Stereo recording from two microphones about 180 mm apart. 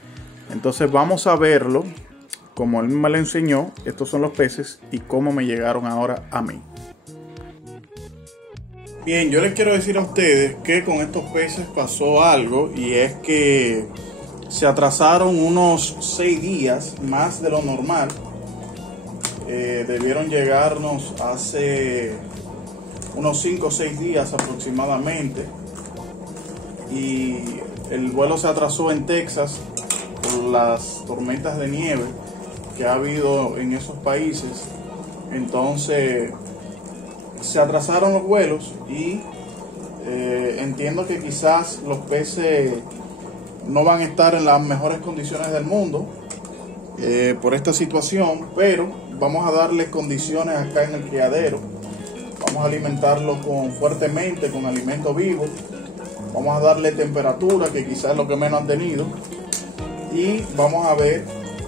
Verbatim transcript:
Entonces vamos a verlo como él me lo enseñó. Estos son los peces y cómo me llegaron ahora a mí. Bien, yo les quiero decir a ustedes que con estos peces pasó algo, y es que se atrasaron unos seis días más de lo normal. Eh, debieron llegarnos hace unos cinco o seis días aproximadamente, y el vuelo se atrasó en Texas por las tormentas de nieve que ha habido en esos países. Entonces se atrasaron los vuelos y eh, entiendo que quizás los peces no van a estar en las mejores condiciones del mundo eh, por esta situación, pero vamos a darles condiciones acá en el criadero. Vamos a alimentarlos con, fuertemente con alimento vivo. Vamos a darle temperatura, que quizás es lo que menos han tenido, y vamos a ver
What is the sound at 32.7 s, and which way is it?
A man's voice, 30° right (ahead or behind).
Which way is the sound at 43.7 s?
40° right (ahead or behind).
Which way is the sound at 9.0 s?
50° right (ahead or behind).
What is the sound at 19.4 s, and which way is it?
Speech, 30° right (ahead or behind).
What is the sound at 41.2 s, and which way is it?
A man's voice, 35° right (ahead or behind).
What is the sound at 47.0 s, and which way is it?
A man's voice, 60° right (ahead or behind).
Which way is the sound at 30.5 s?
30° right (ahead or behind).